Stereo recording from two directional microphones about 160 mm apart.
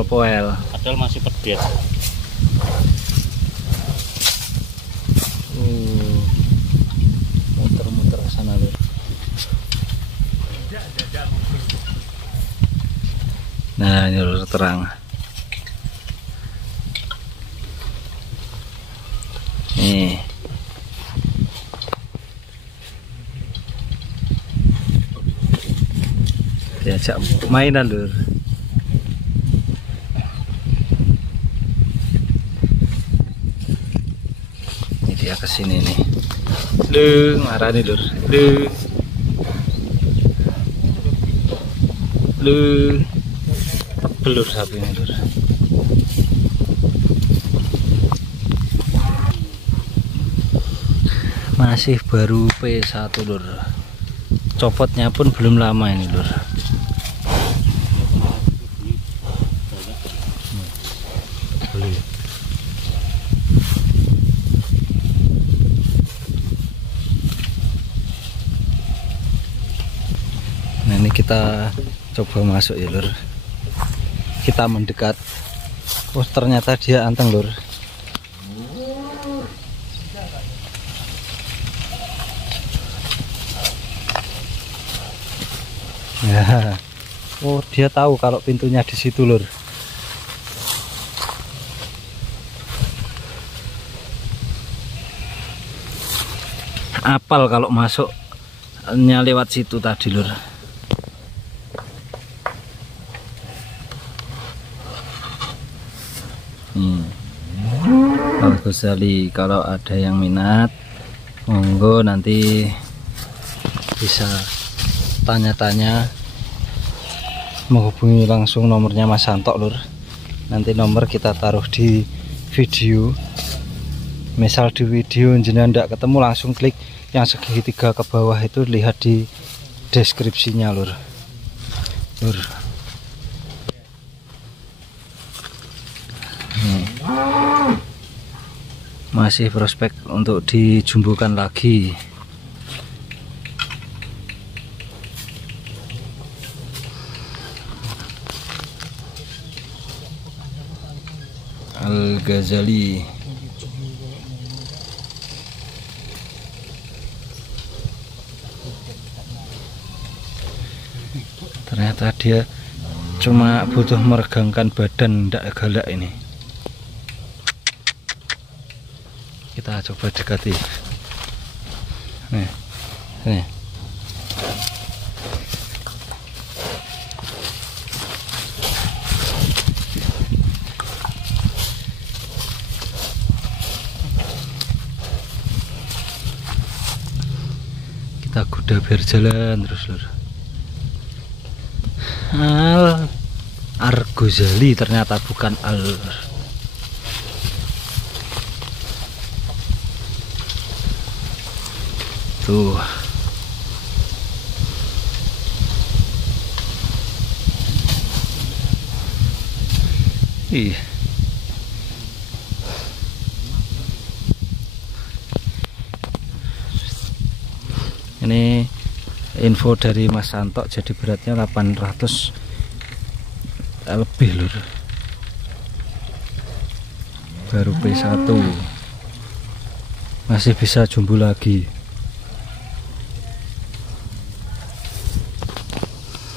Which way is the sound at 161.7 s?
5° right (ahead or behind).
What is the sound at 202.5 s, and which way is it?
Speech, 5° left (ahead or behind).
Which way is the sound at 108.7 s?
10° left (ahead or behind).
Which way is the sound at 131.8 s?
Centre (ahead or behind).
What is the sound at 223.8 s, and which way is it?
Speech, 5° left (ahead or behind).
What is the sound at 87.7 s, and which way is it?
Speech, centre (ahead or behind).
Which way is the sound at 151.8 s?
40° left (ahead or behind).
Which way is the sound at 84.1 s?
10° left (ahead or behind).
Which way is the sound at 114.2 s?
5° right (ahead or behind).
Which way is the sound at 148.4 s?
Centre (ahead or behind).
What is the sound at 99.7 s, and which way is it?
Speech, 20° left (ahead or behind).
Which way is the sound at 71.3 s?
10° left (ahead or behind).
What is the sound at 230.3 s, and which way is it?
Speech, 5° left (ahead or behind).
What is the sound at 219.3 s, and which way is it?
Speech, 10° left (ahead or behind).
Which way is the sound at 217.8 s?
Centre (ahead or behind).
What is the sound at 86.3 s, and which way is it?
Speech, centre (ahead or behind).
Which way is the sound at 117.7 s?
10° left (ahead or behind).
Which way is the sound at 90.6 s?
30° right (ahead or behind).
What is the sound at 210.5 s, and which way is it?
Speech, 5° right (ahead or behind).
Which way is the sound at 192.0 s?
10° left (ahead or behind).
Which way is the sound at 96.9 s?
Centre (ahead or behind).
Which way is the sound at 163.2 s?
5° right (ahead or behind).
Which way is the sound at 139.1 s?
15° left (ahead or behind).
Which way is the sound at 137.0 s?
45° right (ahead or behind).